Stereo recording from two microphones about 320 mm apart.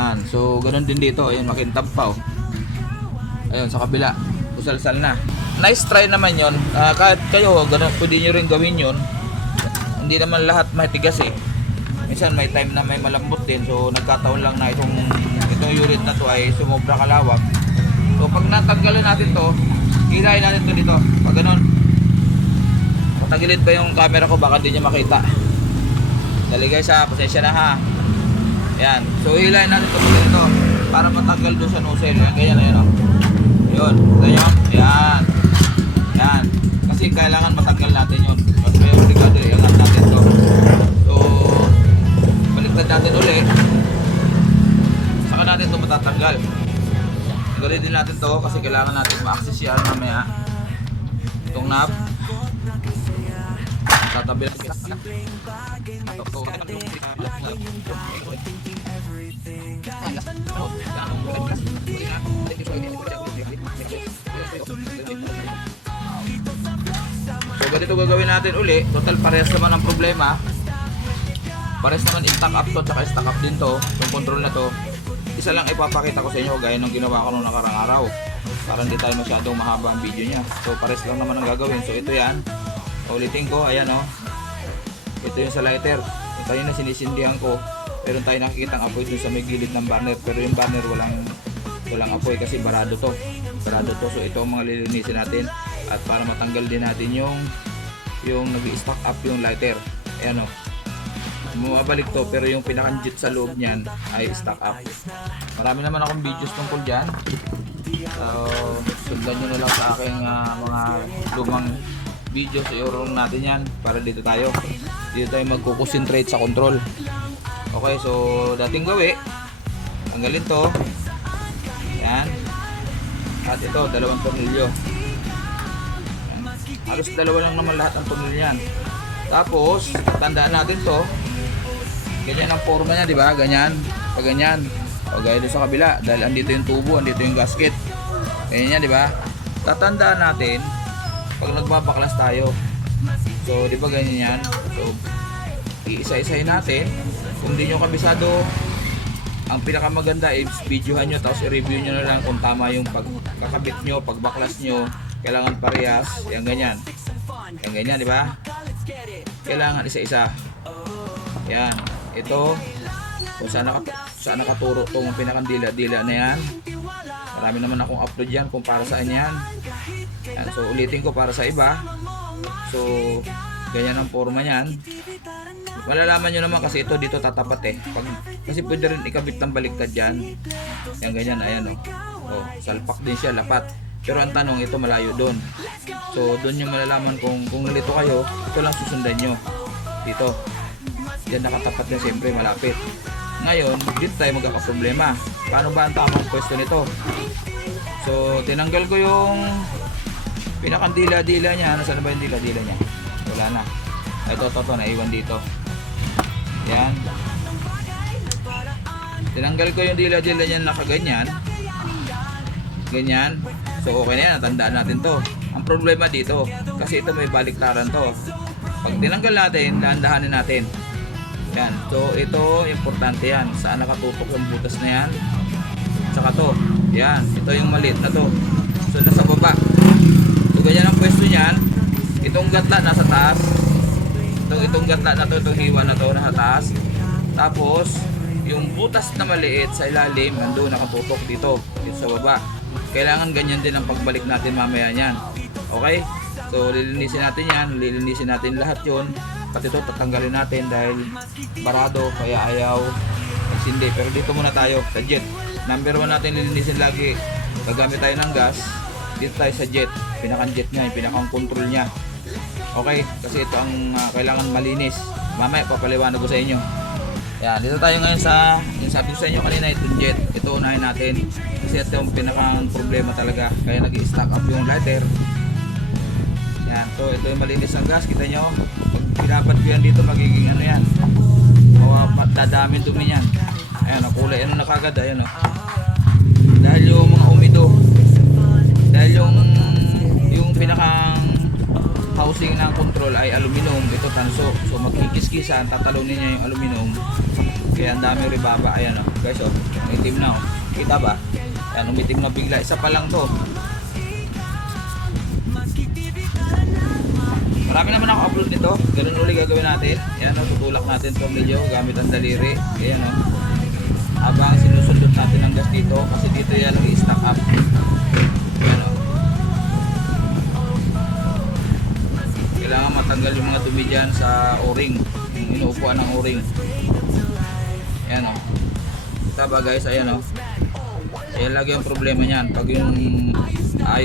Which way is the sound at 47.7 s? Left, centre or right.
Left.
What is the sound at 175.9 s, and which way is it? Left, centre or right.
A man's voice, left.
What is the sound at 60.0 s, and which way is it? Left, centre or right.
Music, centre.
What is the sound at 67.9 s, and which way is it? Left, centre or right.
Speech, left.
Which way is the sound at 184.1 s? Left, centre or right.
Left.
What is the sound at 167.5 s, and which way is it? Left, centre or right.
A man's voice, left.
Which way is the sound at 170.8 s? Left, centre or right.
Left.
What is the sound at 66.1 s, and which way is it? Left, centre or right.
Music, centre.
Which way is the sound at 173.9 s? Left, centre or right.
Left.